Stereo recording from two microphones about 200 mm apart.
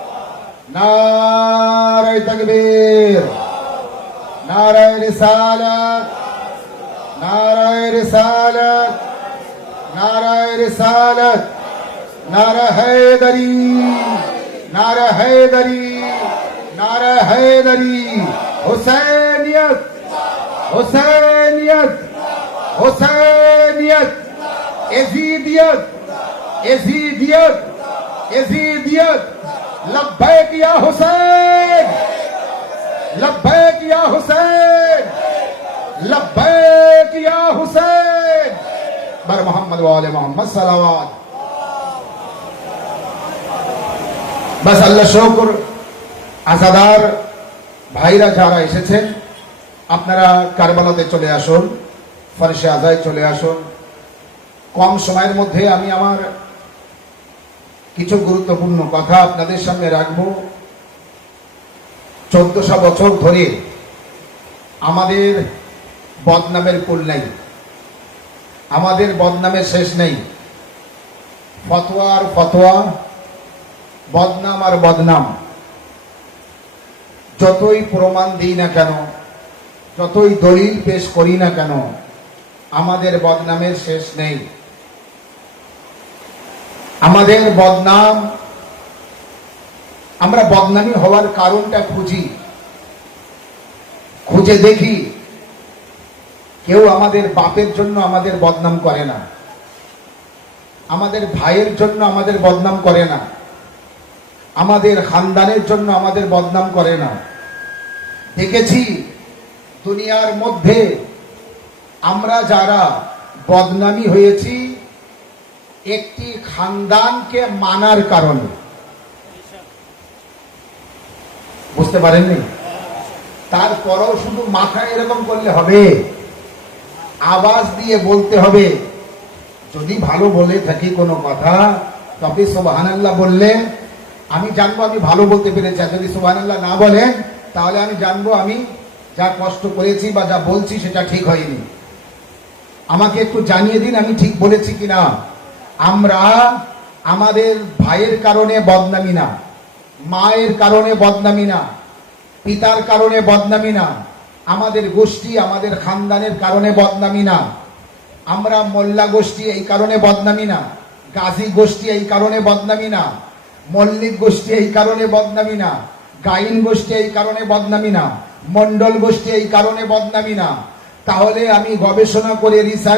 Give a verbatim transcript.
নারায়ে তাকবীর, নারায়ে রিসালাত, নারায়ে রিসালাত, নারায়ে রিসালাত, নারা হায়দারি, নারা হায়দারি, নারা হায়দারি। হুসাইনিয়ত, হুসাইনিয়ত, হুসাইনিয়ত, এজিদিয়ত, এজিদিয়ত, এজিদিয়ত। লব্বैक या हुसैन, लब्बैक या हुसैन, लब्बैक या हुसैन। बर मोहम्मद व आले मोहम्मद सलावत। बस আল্লাহ শুকর, আজাদার ভাইরা যারা এসেছেন আপনারা কারবালাতে চলে আসুন, ফরশে আজায় চলে আসুন। কম সময়ের মধ্যে আমি আমার কিছু গুরুত্বপূর্ণ কথা আপনাদের সামনে রাখব। চোদ্দশো বছর ধরে আমাদের বদনামের কুল নাই, আমাদের বদনামের শেষ নেই। ফতোয়া আর ফতোয়া, বদনাম আর বদনাম। যতই প্রমাণ দিই না কেন, যতই দলিল পেশ করি না কেন, আমাদের বদনামের শেষ নেই। আমাদের বদনাম, আমরা বদনামী হওয়ার কারণটা খুঁজি, খুঁজে দেখি। কেউ আমাদের বাপের জন্য আমাদের বদনাম করে না, আমাদের ভাইয়ের জন্য আমাদের বদনাম করে না, আমাদের খানদানের জন্য আমাদের বদনাম করে না। দেখেছি দুনিয়ার মধ্যে আমরা যারা বদনামী হয়েছি একটি খানদানকে মানার কারণে। বুঝতে পারেননি? তারপরও শুধু মাথায় এরকম করলে হবে, আওয়াজ দিয়ে বলতে হবে। যদি ভালো বলে থাকি কোনো কথা, তবে সুবহানাল্লাহ বললে আমি জানবো আমি ভালো বলতে পেরেছি। আর যদি সুবহানাল্লাহ না বলেন তাহলে আমি জানবো আমি যা কষ্ট করেছি বা যা বলছি সেটা ঠিক হয়নি। আমাকে একটু জানিয়ে দিন আমি ঠিক বলেছি কিনা। আমরা আমাদের ভাইয়ের কারণে বদনামী না, মায়ের কারণে বদনামী না, পিতার কারণে বদনামী না, আমাদের গোষ্ঠী আমাদের খানদানের কারণে বদনামী না, আমরা মোল্লা গোষ্ঠী এই কারণে বদনামী না, গাজী গোষ্ঠী এই কারণে বদনামী না, মল্লিক গোষ্ঠী এই কারণে বদনামী না, গাইন গোষ্ঠী এই কারণে বদনামী না, মন্ডল গোষ্ঠী এই কারণে বদনামী না। তাহলে আমি গবেষণা করে রিসার্চ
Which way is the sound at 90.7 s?
30° left (ahead or behind).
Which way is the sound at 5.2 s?
25° left (ahead or behind).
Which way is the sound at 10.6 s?
25° left (ahead or behind).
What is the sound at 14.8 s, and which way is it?
Speech, 25° left (ahead or behind).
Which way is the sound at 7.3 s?
25° left (ahead or behind).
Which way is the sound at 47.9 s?
25° left (ahead or behind).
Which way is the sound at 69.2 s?
30° left (ahead or behind).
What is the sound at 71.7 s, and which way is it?
A man's voice, 25° left (ahead or behind).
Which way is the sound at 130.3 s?
30° left (ahead or behind).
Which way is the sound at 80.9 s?
30° left (ahead or behind).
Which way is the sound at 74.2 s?
25° left (ahead or behind).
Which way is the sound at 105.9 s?
25° left (ahead or behind).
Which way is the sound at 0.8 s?
25° left (ahead or behind).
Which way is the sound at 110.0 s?
25° left (ahead or behind).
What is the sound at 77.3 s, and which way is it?
A man's voice, 25° left (ahead or behind).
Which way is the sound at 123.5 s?
25° left (ahead or behind).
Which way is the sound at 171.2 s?
30° left (ahead or behind).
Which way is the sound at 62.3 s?
25° left (ahead or behind).